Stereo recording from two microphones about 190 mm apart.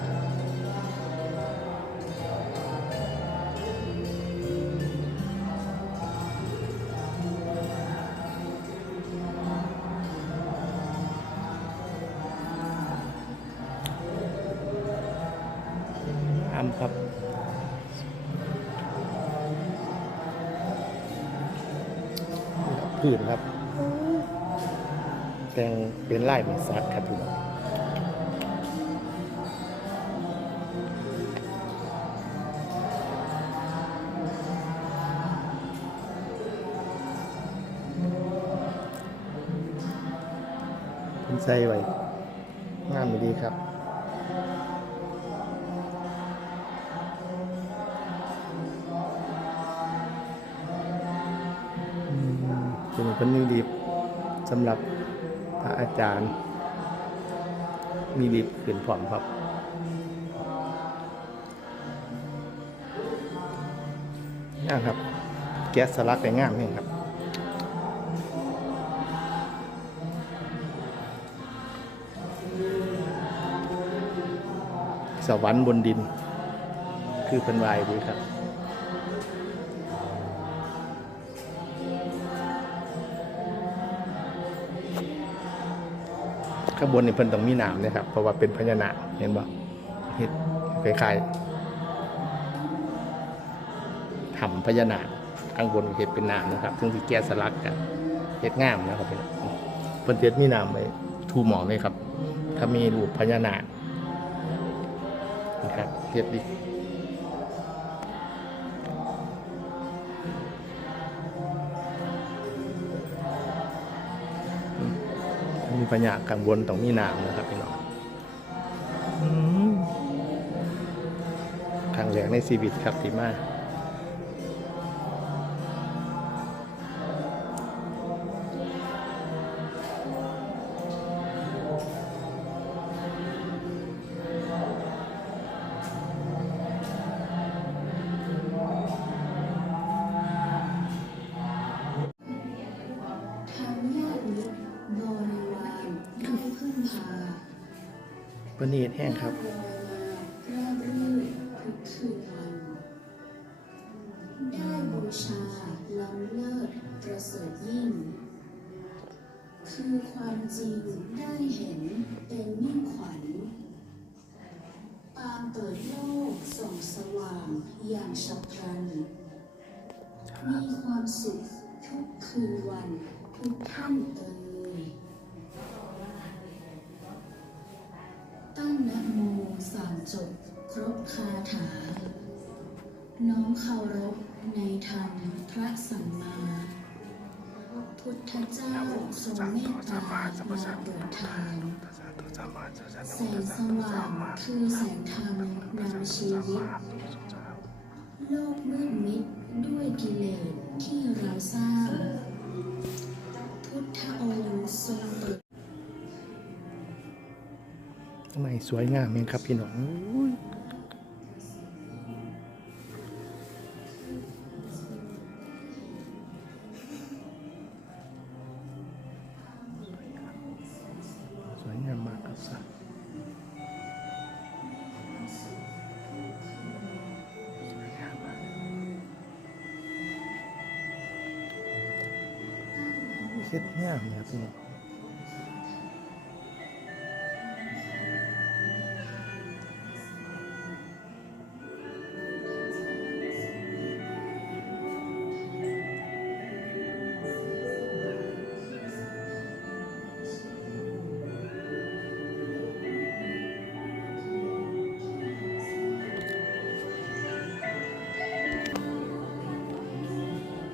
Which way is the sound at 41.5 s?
15° right (ahead or behind).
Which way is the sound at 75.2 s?
Centre (ahead or behind).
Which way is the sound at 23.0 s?
20° right (ahead or behind).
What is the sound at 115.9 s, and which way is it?
Speech, centre (ahead or behind).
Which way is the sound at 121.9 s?
5° right (ahead or behind).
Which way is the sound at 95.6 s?
Centre (ahead or behind).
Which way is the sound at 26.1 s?
5° right (ahead or behind).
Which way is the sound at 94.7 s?
Centre (ahead or behind).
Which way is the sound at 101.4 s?
Centre (ahead or behind).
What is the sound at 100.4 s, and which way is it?
A man's voice, 15° right (ahead or behind).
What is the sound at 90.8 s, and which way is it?
Speech, centre (ahead or behind).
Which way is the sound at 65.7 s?
Centre (ahead or behind).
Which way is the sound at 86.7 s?
5° right (ahead or behind).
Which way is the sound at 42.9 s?
20° right (ahead or behind).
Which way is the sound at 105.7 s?
5° right (ahead or behind).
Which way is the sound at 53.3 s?
15° right (ahead or behind).